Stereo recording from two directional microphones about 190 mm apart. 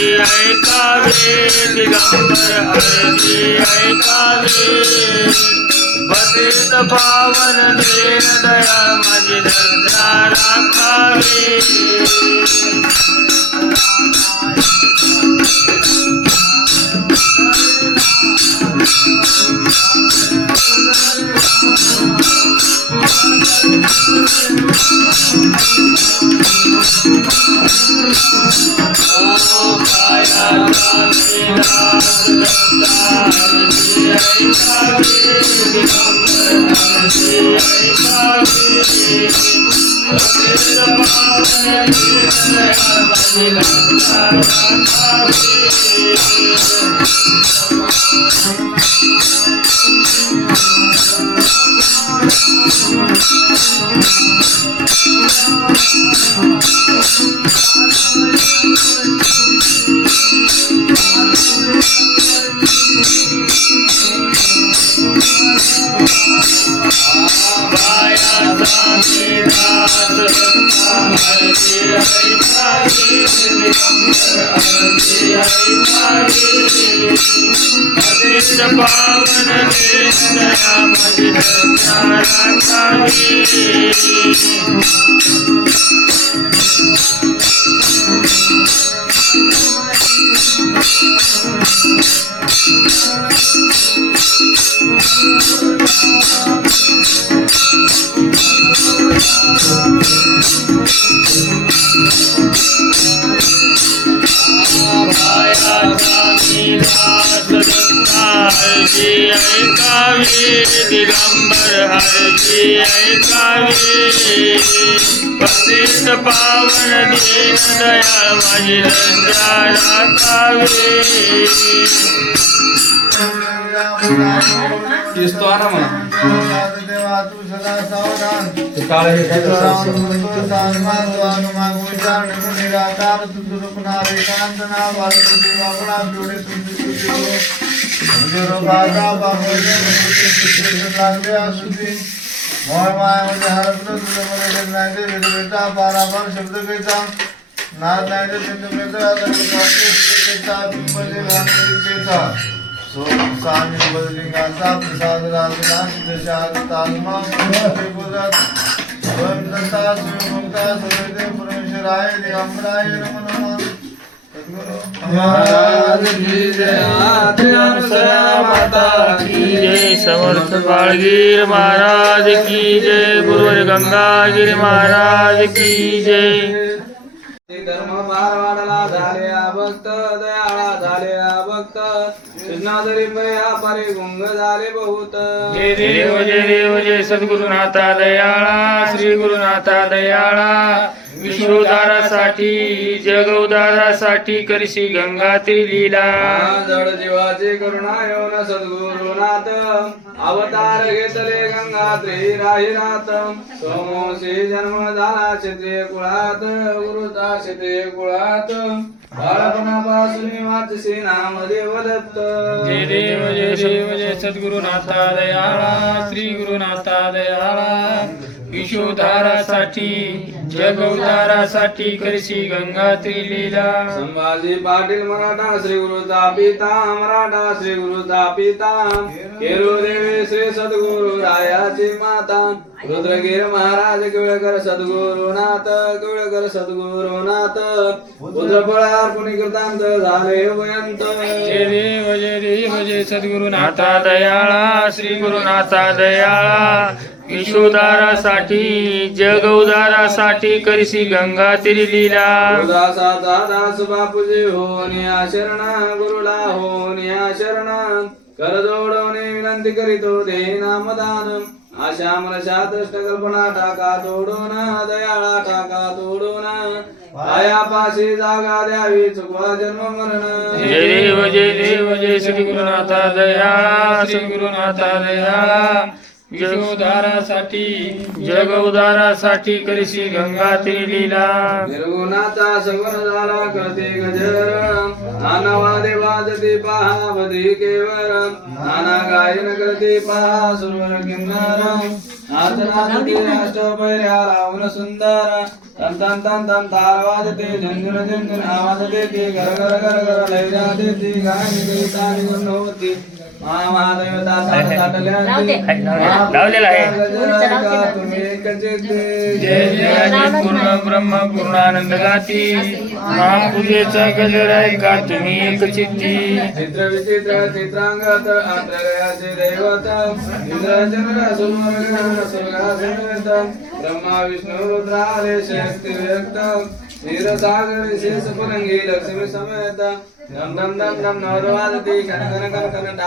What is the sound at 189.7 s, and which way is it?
Mantra, centre (ahead or behind).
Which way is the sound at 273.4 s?
Centre (ahead or behind).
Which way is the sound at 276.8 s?
65° left (ahead or behind).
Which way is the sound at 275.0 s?
65° left (ahead or behind).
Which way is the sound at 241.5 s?
65° left (ahead or behind).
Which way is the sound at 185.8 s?
Centre (ahead or behind).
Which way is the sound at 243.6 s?
5° right (ahead or behind).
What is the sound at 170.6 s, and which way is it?
Mantra, centre (ahead or behind).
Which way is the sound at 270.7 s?
Centre (ahead or behind).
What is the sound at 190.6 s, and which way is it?
Sheep, 75° left (ahead or behind).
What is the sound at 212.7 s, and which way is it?
Music, 70° left (ahead or behind).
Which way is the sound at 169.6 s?
10° right (ahead or behind).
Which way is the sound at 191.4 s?
Centre (ahead or behind).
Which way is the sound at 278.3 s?
Centre (ahead or behind).